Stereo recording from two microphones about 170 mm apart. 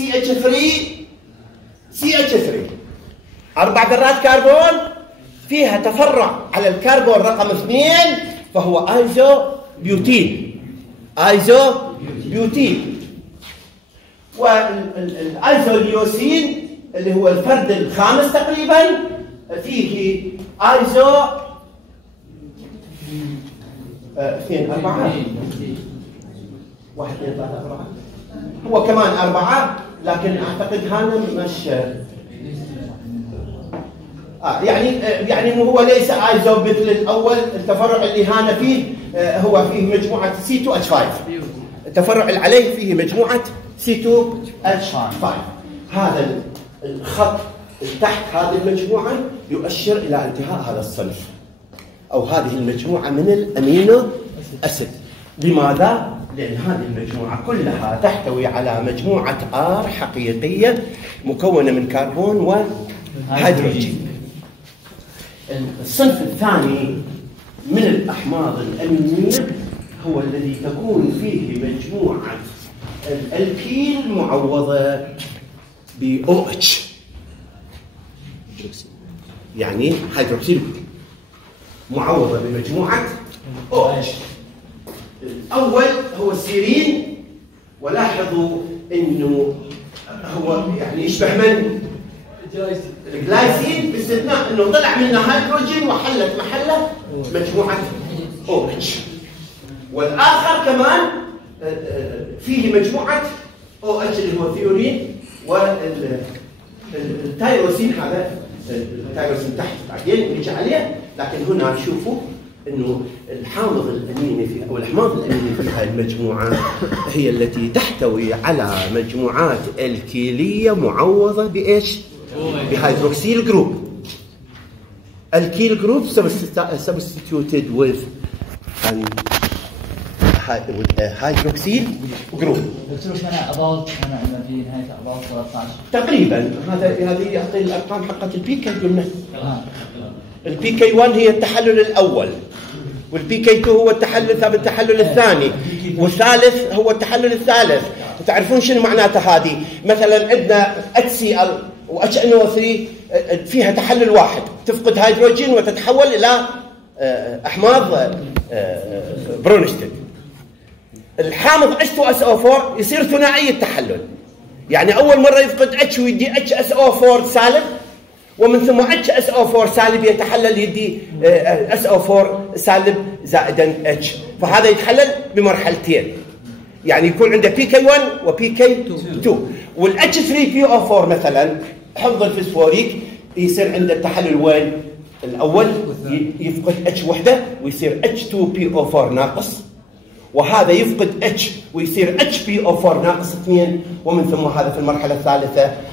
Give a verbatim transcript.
سي اتش ثري سي اتش ثري أربع ذرات كربون فيها تفرع على الكربون رقم اثنين فهو ايزو بيوتين ايزو بيوتين. والايزوليوسين اللي هو الفرد الخامس تقريبا فيه ايزو اثنين أربعة واحد اثنين ثلاثة أربعة هو كمان أربعة لكن أعتقد هذا مش آه يعني يعني هو ليس ايزو مثل الأول. التفرع اللي هنا فيه آه هو فيه مجموعة سي تو اتش خمسة التفرع اللي عليه فيه مجموعة سي تو اتش خمسة. هذا الخط تحت هذه المجموعة يؤشر إلى انتهاء هذا الصنف أو هذه المجموعة من الأمينو أسيد. لماذا؟ لأن هذه المجموعة كلها تحتوي على مجموعة آر حقيقية مكونة من كربون وهيدروجين. الصنف الثاني من الأحماض الأمينية هو الذي تكون فيه مجموعة الألكيل معوضة ب أو إتش يعني هيدروكسيل معوضة بمجموعة أو إتش. الأول هو السيرين ولاحظوا إنه هو يعني يشبه من؟ الجلايسين باستثناء إنه طلع منه هيدروجين وحلت محله مجموعة أو إتش. والآخر كمان فيه مجموعة أو إتش اللي هو ثيورين والتايروسين هذا التايروسين تحت بعدين نجي عليه. لكن هنا شوفوا انه الحامض الاميني في او الاحماض الامينيه في هذه المجموعه هي التي تحتوي على مجموعات الكيليه معوضه بايش؟ بهيدروكسيل جروب. الكيل جروب substituted with هيدروكسيل جروب. دكتور وش معنى اباوت هنا في نهايه اباوت ثلاثة عشر؟ تقريبا هذا هذه يعطي الارقام حقت البي كي قلنا. البي كي واحد هي التحلل الاول والبي كي اثنين هو التحلل التحلل الثاني والثالث هو التحلل الثالث. تعرفون شنو معناتها هذه؟ مثلا عندنا اتش سي ال و اتش ان او ثلاثة فيها تحلل واحد تفقد هيدروجين وتتحول الى احماض برونشتين. الحامض اتش تو اس او أربعة يصير ثنائي التحلل يعني اول مره يفقد اتش ويدي اتش اس او أربعة سالب ومن ثم اتش اس او أربعة سالب يتحلل يدي اس او أربعة سالب زائدا اتش فهذا يتحلل بمرحلتين يعني يكون عنده بي كي واحد وبي كي اثنين. والاتش ثلاثة بي او أربعة مثلا حفظ الفسفوريك يصير عنده التحلل وين؟ الاول يفقد اتش وحده ويصير اتش اثنين بي او أربعة ناقص وهذا يفقد اتش ويصير اتش بي او أربعة ناقص اثنين ومن ثم هذا في المرحله الثالثه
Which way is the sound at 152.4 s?
20° left (ahead or behind).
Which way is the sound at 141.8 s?
20° left (ahead or behind).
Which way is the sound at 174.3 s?
10° left (ahead or behind).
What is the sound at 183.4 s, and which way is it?
A man's voice, 10° right (ahead or behind).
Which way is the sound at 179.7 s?
Centre (ahead or behind).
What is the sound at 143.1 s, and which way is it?
A man's voice, 15° left (ahead or behind).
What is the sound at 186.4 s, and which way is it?
Speech, 15° left (ahead or behind).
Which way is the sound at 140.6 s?
Centre (ahead or behind).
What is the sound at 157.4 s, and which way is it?
A man's voice, 15° left (ahead or behind).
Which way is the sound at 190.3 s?
10° left (ahead or behind).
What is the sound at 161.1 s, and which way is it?
A man's voice, 10° left (ahead or behind).